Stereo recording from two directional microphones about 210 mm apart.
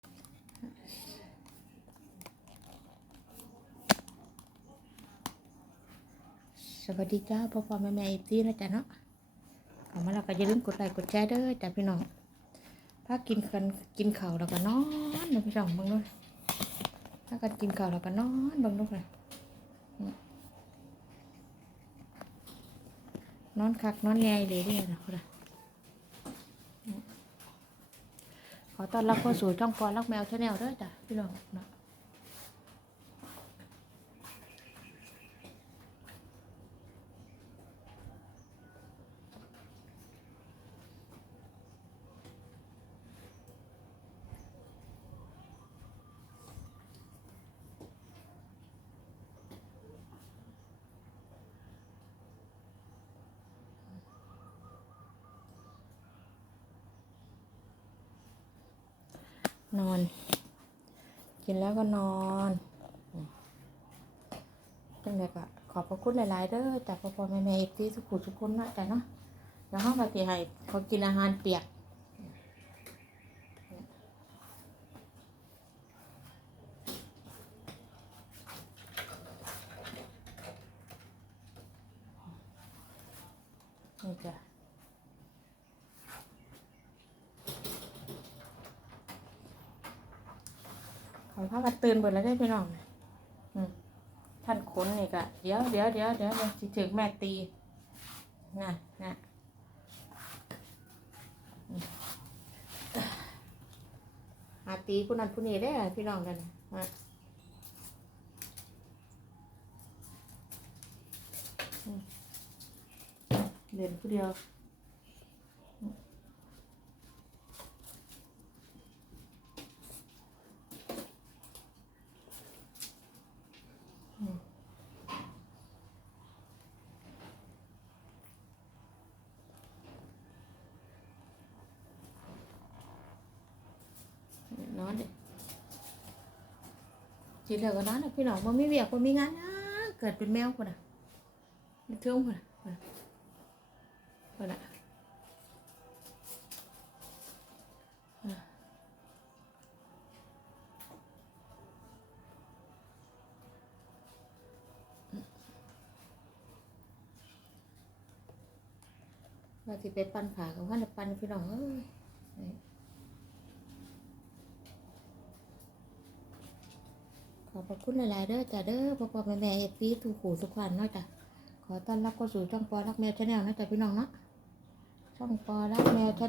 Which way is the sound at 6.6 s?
Centre (ahead or behind).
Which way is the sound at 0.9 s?
5° left (ahead or behind).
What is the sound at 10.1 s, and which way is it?
A woman's voice, centre (ahead or behind).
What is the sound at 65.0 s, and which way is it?
A woman's voice, 15° right (ahead or behind).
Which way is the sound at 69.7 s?
10° right (ahead or behind).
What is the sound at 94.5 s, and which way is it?
Speech, 10° right (ahead or behind).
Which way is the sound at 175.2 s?
15° right (ahead or behind).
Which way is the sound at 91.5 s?
10° right (ahead or behind).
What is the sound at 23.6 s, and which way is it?
Speech, centre (ahead or behind).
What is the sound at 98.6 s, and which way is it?
A woman's voice, 10° right (ahead or behind).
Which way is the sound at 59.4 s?
10° left (ahead or behind).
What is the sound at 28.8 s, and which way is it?
Speech, centre (ahead or behind).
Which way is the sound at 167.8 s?
15° right (ahead or behind).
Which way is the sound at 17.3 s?
Centre (ahead or behind).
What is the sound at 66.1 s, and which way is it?
Speech, 10° right (ahead or behind).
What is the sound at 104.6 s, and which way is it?
A woman's voice, 5° left (ahead or behind).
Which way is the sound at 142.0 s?
Centre (ahead or behind).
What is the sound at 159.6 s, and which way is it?
A woman's voice, 5° left (ahead or behind).